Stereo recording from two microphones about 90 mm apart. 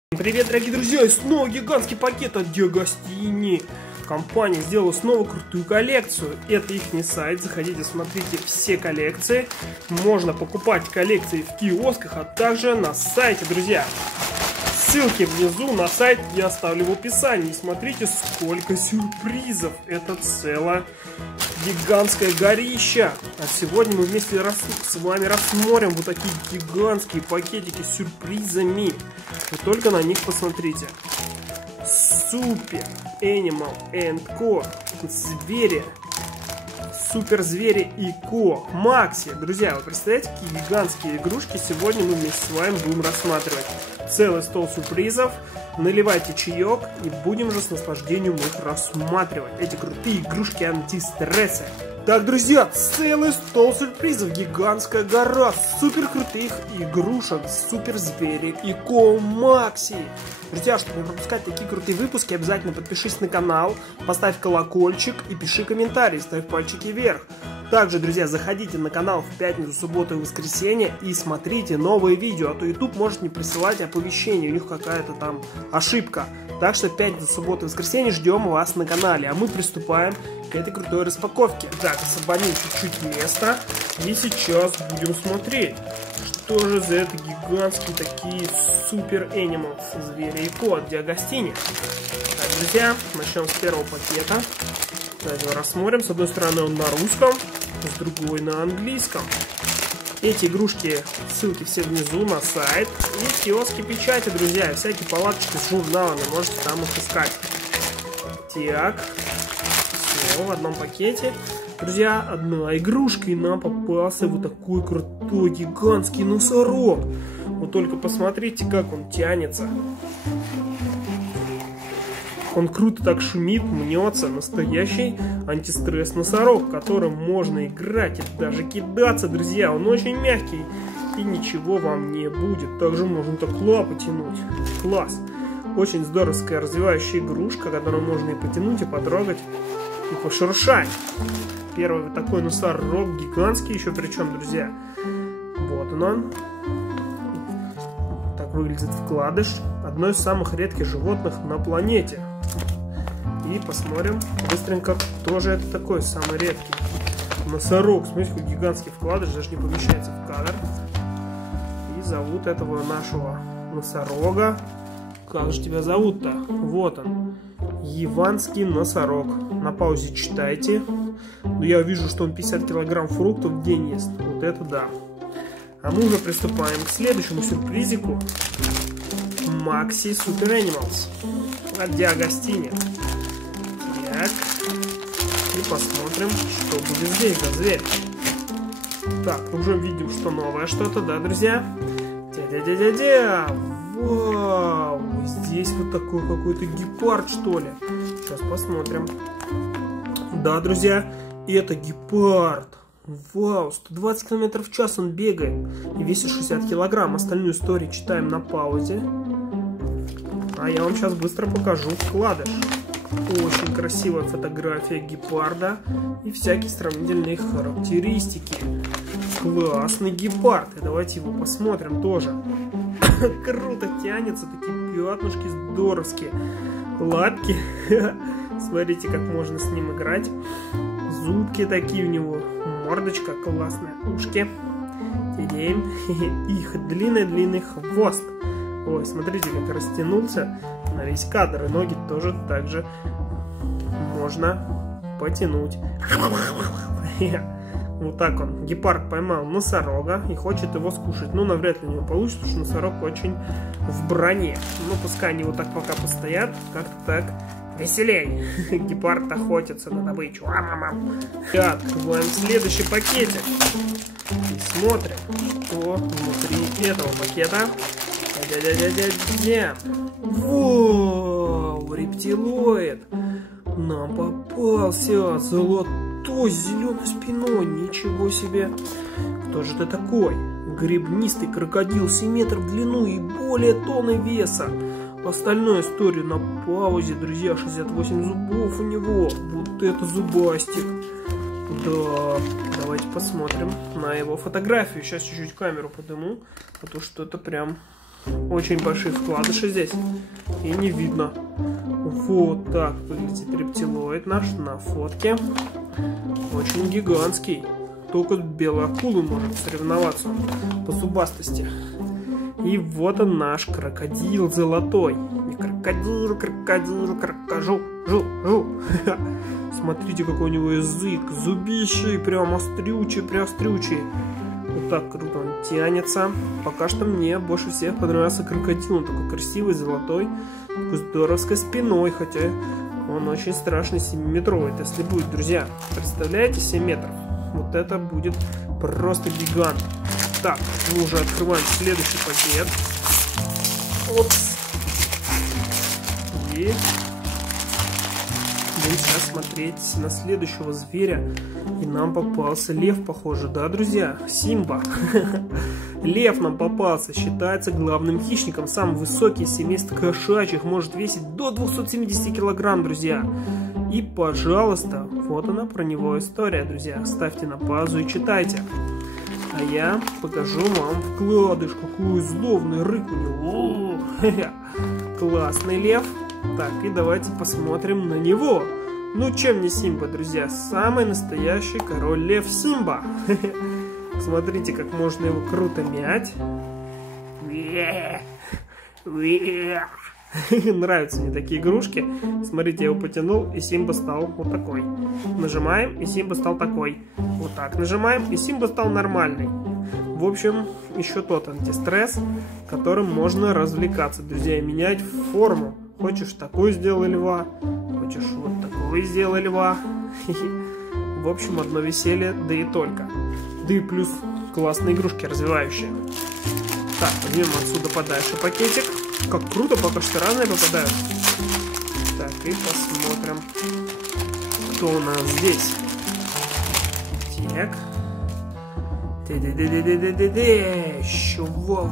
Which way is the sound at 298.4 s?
20° right (ahead or behind).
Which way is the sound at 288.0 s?
25° right (ahead or behind).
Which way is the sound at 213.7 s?
30° right (ahead or behind).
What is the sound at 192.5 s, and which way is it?
Speech, 30° right (ahead or behind).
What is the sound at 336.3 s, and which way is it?
Speech, 20° right (ahead or behind).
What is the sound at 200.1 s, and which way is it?
Speech, 35° right (ahead or behind).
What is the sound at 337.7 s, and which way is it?
Speech, 30° right (ahead or behind).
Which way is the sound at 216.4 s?
35° right (ahead or behind).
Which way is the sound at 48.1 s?
20° right (ahead or behind).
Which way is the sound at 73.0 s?
40° right (ahead or behind).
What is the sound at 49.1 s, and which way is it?
Speech, 30° right (ahead or behind).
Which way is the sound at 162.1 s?
35° right (ahead or behind).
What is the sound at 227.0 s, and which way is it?
Speech, 25° right (ahead or behind).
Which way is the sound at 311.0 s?
45° right (ahead or behind).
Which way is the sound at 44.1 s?
20° right (ahead or behind).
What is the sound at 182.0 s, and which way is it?
Speech, 30° right (ahead or behind).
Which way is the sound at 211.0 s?
30° right (ahead or behind).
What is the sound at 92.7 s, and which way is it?
Speech, 15° right (ahead or behind).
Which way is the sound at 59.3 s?
45° right (ahead or behind).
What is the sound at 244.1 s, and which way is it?
Speech, 35° right (ahead or behind).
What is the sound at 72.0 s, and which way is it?
Speech, 40° right (ahead or behind).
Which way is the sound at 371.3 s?
30° right (ahead or behind).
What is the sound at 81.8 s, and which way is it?
Speech, 15° right (ahead or behind).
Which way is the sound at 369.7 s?
30° right (ahead or behind).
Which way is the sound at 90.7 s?
20° right (ahead or behind).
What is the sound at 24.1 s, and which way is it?
Speech, 25° right (ahead or behind).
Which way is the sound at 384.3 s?
30° right (ahead or behind).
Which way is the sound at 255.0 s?
20° right (ahead or behind).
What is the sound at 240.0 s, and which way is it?
Speech, 30° right (ahead or behind).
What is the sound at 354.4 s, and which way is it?
Speech, 20° right (ahead or behind).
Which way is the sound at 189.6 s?
25° right (ahead or behind).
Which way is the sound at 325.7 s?
30° right (ahead or behind).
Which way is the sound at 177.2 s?
25° right (ahead or behind).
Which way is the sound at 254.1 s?
35° right (ahead or behind).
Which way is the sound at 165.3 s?
85° right.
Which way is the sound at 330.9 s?
35° right (ahead or behind).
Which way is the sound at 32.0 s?
25° right (ahead or behind).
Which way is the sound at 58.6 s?
65° right (ahead or behind).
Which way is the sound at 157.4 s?
25° right (ahead or behind).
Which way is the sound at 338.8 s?
45° right (ahead or behind).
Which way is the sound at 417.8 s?
25° right (ahead or behind).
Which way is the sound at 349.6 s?
25° right (ahead or behind).